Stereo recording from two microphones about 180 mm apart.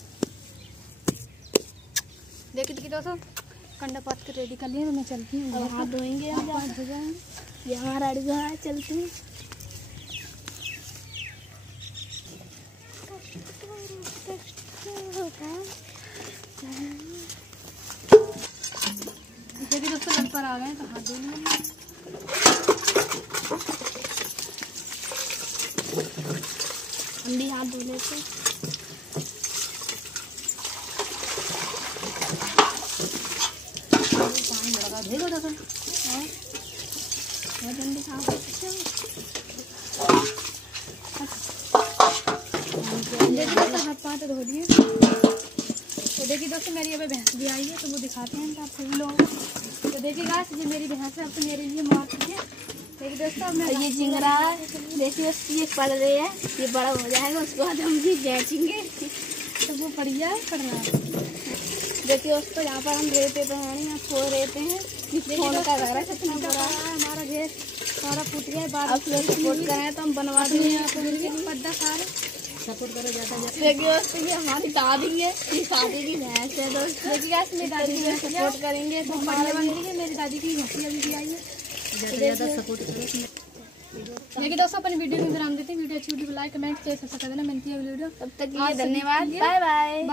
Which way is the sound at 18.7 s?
20° right (ahead or behind).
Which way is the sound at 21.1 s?
20° right (ahead or behind).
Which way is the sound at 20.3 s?
10° right (ahead or behind).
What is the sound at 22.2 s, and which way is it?
Pigeon, 10° right (ahead or behind).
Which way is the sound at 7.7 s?
Centre (ahead or behind).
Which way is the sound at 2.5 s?
Centre (ahead or behind).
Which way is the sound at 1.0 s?
10° left (ahead or behind).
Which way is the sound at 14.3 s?
5° left (ahead or behind).